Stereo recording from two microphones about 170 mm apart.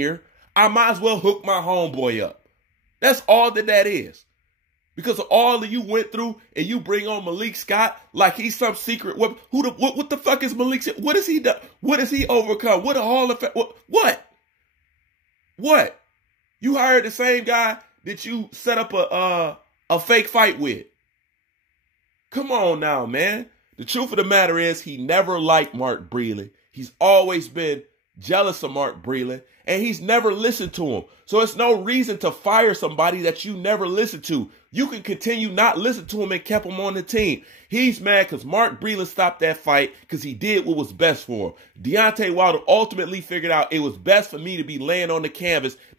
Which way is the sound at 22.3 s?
45° right (ahead or behind).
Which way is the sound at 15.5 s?
50° right (ahead or behind).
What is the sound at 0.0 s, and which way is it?
Speech, 45° right (ahead or behind).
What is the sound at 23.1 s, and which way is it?
Speech, 50° right (ahead or behind).